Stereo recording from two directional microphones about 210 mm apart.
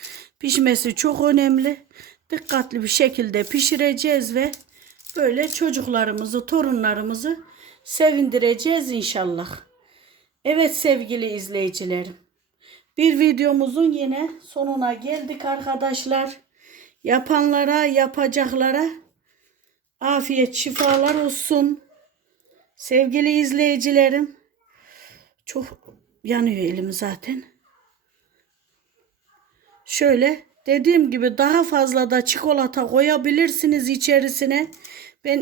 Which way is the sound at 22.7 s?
40° right (ahead or behind).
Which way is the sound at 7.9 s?
20° right (ahead or behind).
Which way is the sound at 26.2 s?
45° right (ahead or behind).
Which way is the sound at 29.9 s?
45° right (ahead or behind).